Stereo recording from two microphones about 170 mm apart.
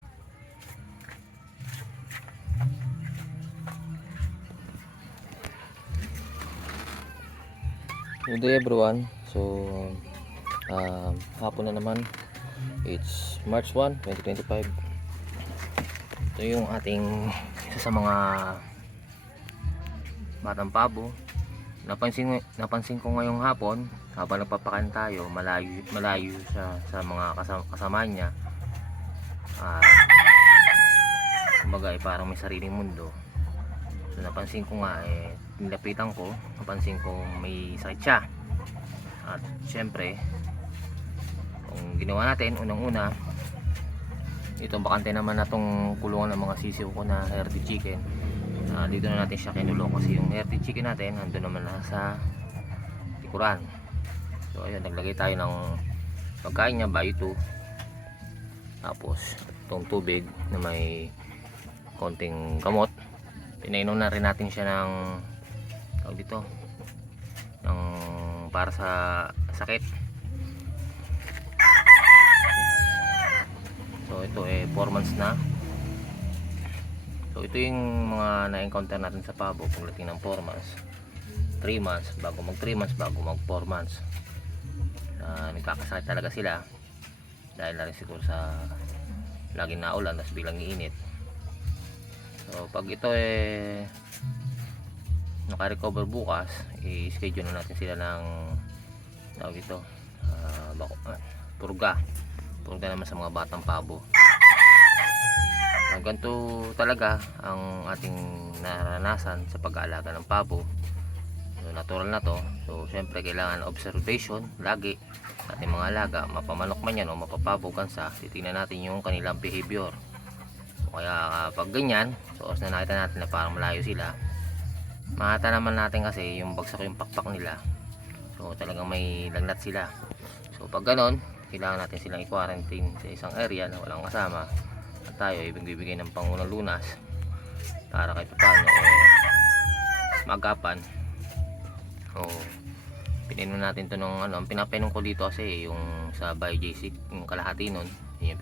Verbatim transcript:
Good day everyone. So um, hapon na naman. It's March first, twenty twenty-five. Ito yung ating isa sa mga batang pabo. Napansin, napansin ko ngayong hapon habang nagpapakain tayo, malayo, malayo sa, sa mga kasama, kasama niya. At kumbaga eh, parang may sariling mundo. So napansin ko nga eh, nilapitan ko, napansin ko may sakit siya. At syempre, kung ginawa natin, unang-una, itong bakante naman na itong kulungan ng mga sisiw ko na healthy chicken. Uh, dito na natin siya kinulong kasi yung healthy chicken natin nandun naman na sa tikuran. So ayun, naglagay tayo ng pagkain niya, bayo two. Tapos itong tubig na may konting gamot. Pinainom na rin natin siya ng tawag dito ng para sa sakit. So ito eh four months na. So ito yung mga na-encounter natin sa pabo pagdating ng four months, three months, bago mag three months, bago mag four months. Uh, nagkakasakit talaga sila dahil na rin siguro sa laging naulan tapos bilang iinit. So pag ito eh naka-recover bukas, i-schedule na natin sila ng tawag ito uh, bako, uh, purga purga naman sa mga batang pabo. So, ganito talaga ang ating naranasan sa pag-aalaga ng pabo. So, natural na to. So syempre kailangan observation lagi sa ating mga alaga, mapamanok man yan o mapapabo kansa, titingnan natin yung kanilang behavior. So, kaya uh, pag ganyan, so as na nakita natin na parang malayo sila, makita naman natin kasi yung bagsak yung pakpak nila. So talagang may lagnat sila. So pag ganon, kailangan natin silang i-quarantine sa isang area na walang kasama. At tayo ibibigay ng pangunang lunas para kahit paano eh, magapan. So pininom natin to nung ano, ang pinapainom ko dito kasi yung sa Bio J C, yung kalahati nun, yung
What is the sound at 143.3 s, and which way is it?
Speech, 10° left (ahead or behind).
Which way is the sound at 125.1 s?
Centre (ahead or behind).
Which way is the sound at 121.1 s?
Centre (ahead or behind).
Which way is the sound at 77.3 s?
10° left (ahead or behind).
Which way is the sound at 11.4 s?
10° left (ahead or behind).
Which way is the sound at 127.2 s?
Centre (ahead or behind).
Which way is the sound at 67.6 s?
Centre (ahead or behind).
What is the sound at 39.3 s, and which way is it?
Speech, 5° left (ahead or behind).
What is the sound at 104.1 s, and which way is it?
Chicken, 90° left.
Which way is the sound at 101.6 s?
5° left (ahead or behind).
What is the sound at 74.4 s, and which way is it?
Speech, 5° left (ahead or behind).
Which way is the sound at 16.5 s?
15° left (ahead or behind).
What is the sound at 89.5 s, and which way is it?
Speech, centre (ahead or behind).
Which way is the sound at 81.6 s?
10° left (ahead or behind).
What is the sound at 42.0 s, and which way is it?
Speech, 5° left (ahead or behind).